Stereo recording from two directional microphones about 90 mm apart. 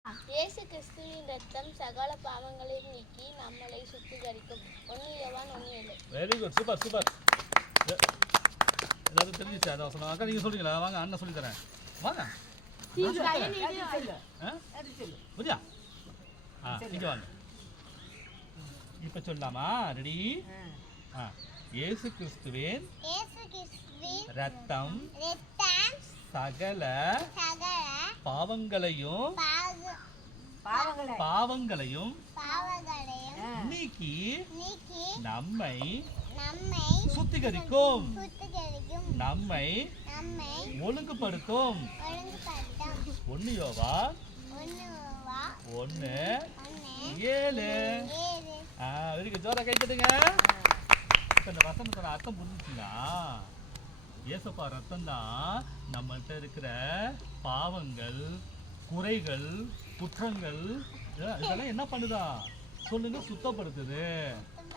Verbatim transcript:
இயேசு கிறிஸ்துவின் ரத்தம் சகல பாவங்களையும் நீக்கி நம்மளை சுத்திகரிக்கும். ஒன்று யோவான் ஒன்று ஏழு. Very good, super super. எல்லாரும் தெரிஞ்சிச்சா அந்த வசனம்? அக்கா நீங்க சொல்றீங்களா? வாங்க அண்ணன் சொல்லி தரேன். வாங்க. புரியா? ஆ இங்க வாங்க. இப்ப சொல்லலாமா? ரெடி? ஆ இயேசு கிறிஸ்துவின் இயேசு கிறிஸ்துவின் ரத்தம் ரத்தம் சகல சகல பாவங்களையும் பாவங்களை பாவங்களையும் பாவங்களையும் நீக்கி நீக்கி நம்மை நம்மை சுத்திகரிக்கும் சுத்திகரிக்கும் நம்மை நம்மை ஒழுங்குபடுத்தும் ஒழுங்குபடுத்தும். ஒன்று யோவான் ஒன்று யோவான் ஒன்று ஏழு. ஆ வெரி குட். ஜோரா கை தட்டுங்க. இந்த வசனத்தோட அர்த்தம் புரிஞ்சுச்சுங்களா? ஏசப்பா ரத்தம் தான் நம்மள்கிட்ட இருக்கிற பாவங்கள், குறைகள், குற்றங்கள் இதெல்லாம் என்ன பண்ணுதா சொல்லுங்க? சுத்தப்படுத்துது.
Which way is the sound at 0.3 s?
50° left (ahead or behind).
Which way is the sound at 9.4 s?
35° left (ahead or behind).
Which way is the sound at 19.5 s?
20° left (ahead or behind).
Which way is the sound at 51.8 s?
15° left (ahead or behind).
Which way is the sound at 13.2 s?
20° left (ahead or behind).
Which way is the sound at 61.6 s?
25° left (ahead or behind).